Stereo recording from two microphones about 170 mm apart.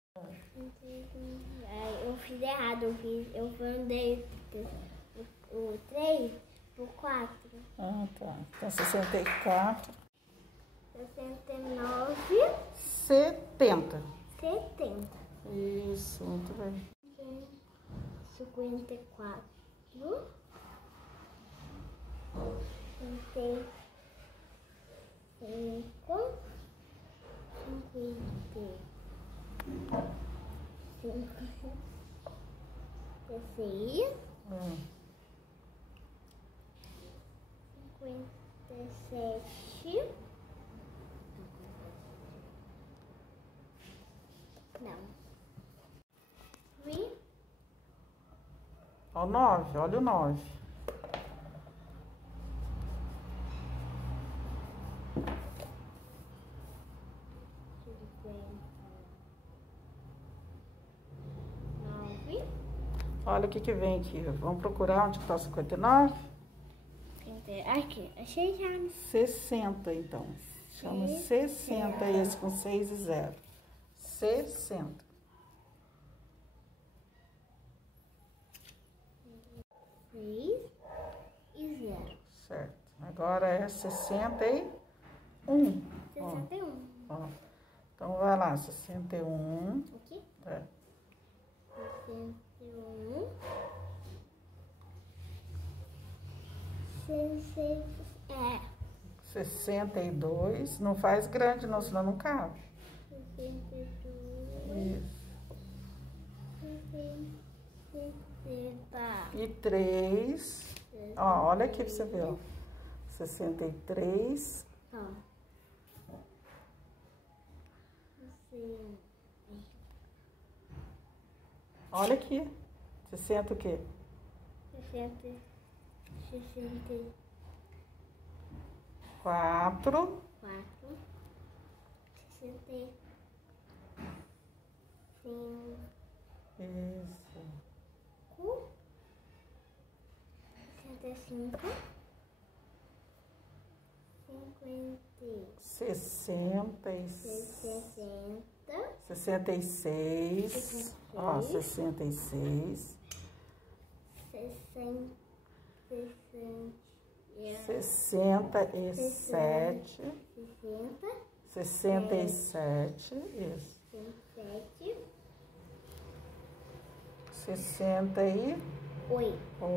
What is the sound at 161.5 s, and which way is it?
A woman's voice, 15° left (ahead or behind).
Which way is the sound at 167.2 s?
20° left (ahead or behind).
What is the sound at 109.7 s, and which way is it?
Speech, 20° left (ahead or behind).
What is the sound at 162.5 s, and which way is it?
A woman's voice, 10° right (ahead or behind).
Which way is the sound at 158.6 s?
15° left (ahead or behind).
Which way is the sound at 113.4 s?
15° right (ahead or behind).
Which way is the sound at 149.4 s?
15° left (ahead or behind).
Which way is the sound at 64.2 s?
5° right (ahead or behind).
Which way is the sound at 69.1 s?
5° right (ahead or behind).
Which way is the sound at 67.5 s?
45° right (ahead or behind).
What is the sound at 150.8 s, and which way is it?
A woman's voice, 20° right (ahead or behind).